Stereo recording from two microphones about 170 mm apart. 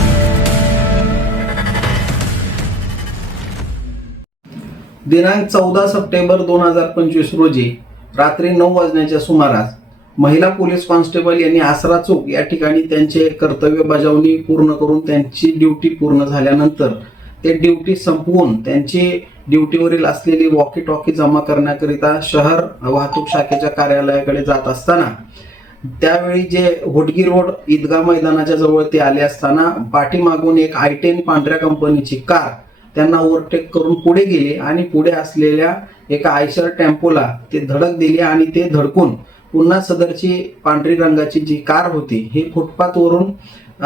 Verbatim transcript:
दिनांक चौदा सप्टेंबर दोन हजार पंचवीस रोजी रात्री नऊ वाजण्याच्या सुमारास महिला पोलीस कॉन्स्टेबल यांनी आसरा चौक या ठिकाणी त्यांचे कर्तव्य बजावणी पूर्ण करून त्यांची ड्युटी पूर्ण झाल्यानंतर ते ड्युटी संपवून त्यांची ड्युटीवरील असलेली वॉकी टॉकी जमा करण्याकरिता शहर वाहतूक शाखेच्या कार्यालयाकडे जात असताना त्यावेळी जे होटगी रोड ईदगाह मैदानाच्या जवळ ते आले असताना पाठीमागून एक आय टेन पांढऱ्या कंपनीची कार त्यांना ओव्हरटेक करून पुढे गेली आणि पुढे असलेल्या एका आयशर टेम्पोला ते धडक दिली आणि ते धडकून पुन्हा सदरची पांढरी रंगाची जी कार होती ही फुटपाथवरून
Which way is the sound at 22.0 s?
15° left (ahead or behind).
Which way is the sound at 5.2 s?
20° left (ahead or behind).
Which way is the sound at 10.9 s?
15° left (ahead or behind).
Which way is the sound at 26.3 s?
15° left (ahead or behind).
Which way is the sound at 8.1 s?
15° left (ahead or behind).